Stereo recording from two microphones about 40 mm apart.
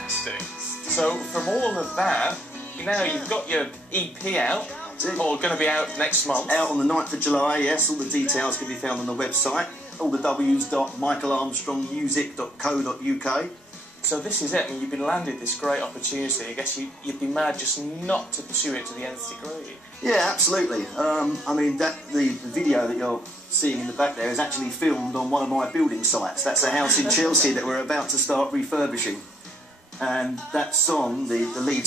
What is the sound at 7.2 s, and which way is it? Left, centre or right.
Speech, left.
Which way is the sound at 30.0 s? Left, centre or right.
Centre.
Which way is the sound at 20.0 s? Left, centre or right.
Centre.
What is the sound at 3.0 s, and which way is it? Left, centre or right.
Speech, left.